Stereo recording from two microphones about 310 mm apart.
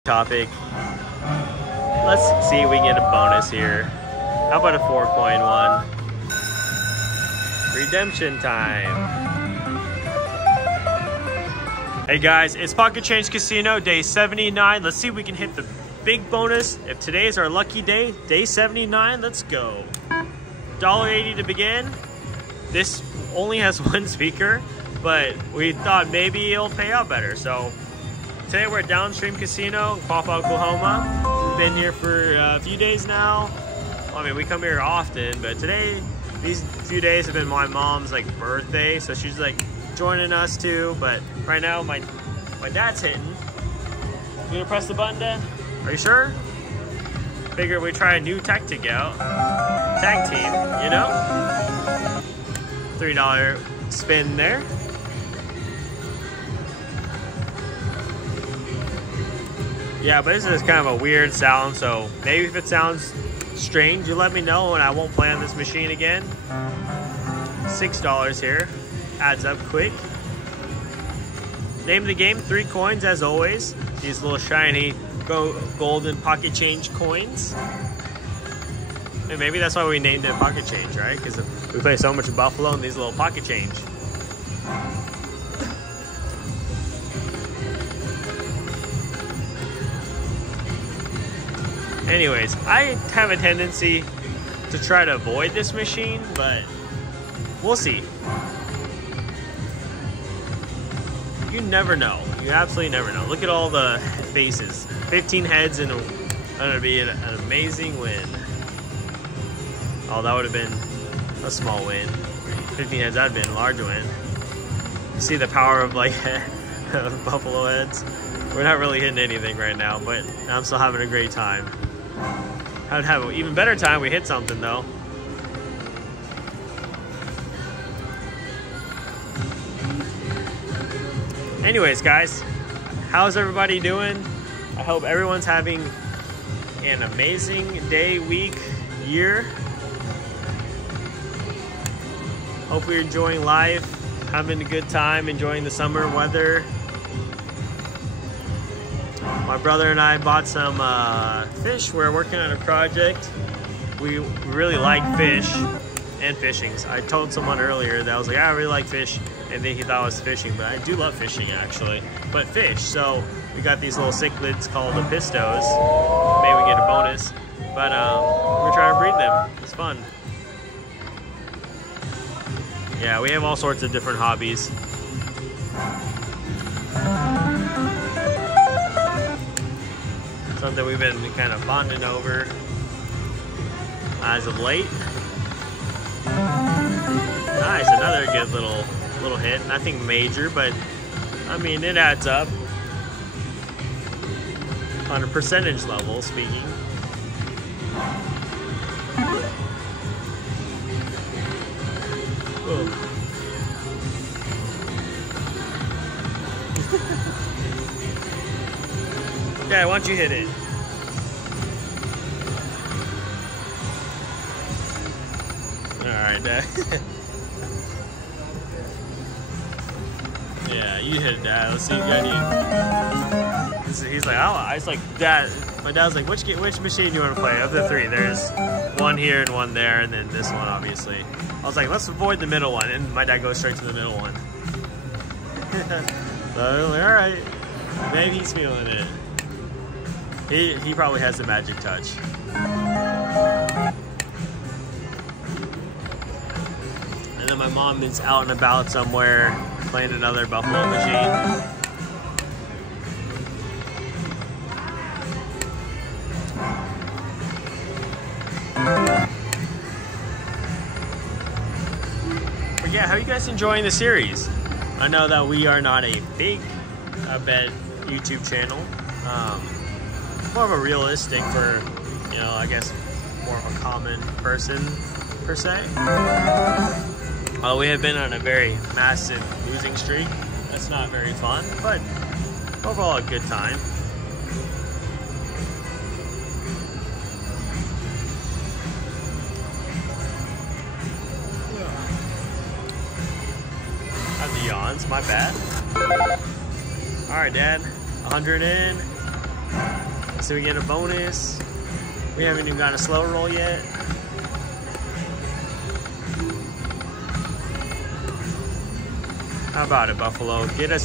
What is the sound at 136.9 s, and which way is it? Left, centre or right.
Speech, centre.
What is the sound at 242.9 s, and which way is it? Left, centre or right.
Music, centre.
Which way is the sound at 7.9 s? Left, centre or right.
Centre.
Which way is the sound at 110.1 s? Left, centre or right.
Centre.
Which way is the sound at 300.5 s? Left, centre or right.
Centre.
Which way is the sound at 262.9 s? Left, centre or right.
Centre.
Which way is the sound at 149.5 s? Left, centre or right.
Centre.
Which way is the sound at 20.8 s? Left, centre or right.
Centre.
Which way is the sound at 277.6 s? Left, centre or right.
Centre.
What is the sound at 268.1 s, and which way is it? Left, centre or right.
Speech, centre.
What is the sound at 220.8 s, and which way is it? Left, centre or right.
Speech, centre.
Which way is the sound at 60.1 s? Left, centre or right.
Centre.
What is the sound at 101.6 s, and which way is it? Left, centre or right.
Speech, centre.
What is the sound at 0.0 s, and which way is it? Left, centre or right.
Speech, centre.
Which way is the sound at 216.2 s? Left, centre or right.
Centre.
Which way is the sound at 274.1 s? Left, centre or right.
Centre.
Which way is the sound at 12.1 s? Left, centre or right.
Centre.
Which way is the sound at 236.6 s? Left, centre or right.
Centre.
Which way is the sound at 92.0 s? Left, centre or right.
Centre.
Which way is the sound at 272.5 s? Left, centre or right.
Centre.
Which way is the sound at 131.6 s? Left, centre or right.
Centre.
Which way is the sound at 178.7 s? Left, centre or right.
Centre.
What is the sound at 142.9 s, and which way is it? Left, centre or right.
Speech, centre.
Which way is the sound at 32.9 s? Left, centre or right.
Centre.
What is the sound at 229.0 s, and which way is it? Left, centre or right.
Speech, centre.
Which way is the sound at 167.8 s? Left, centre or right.
Centre.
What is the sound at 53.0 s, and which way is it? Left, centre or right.
Speech, centre.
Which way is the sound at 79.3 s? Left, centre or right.
Centre.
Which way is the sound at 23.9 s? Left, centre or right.
Centre.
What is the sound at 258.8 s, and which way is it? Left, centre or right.
Music, centre.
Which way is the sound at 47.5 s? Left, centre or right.
Centre.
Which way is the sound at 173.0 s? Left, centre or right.
Centre.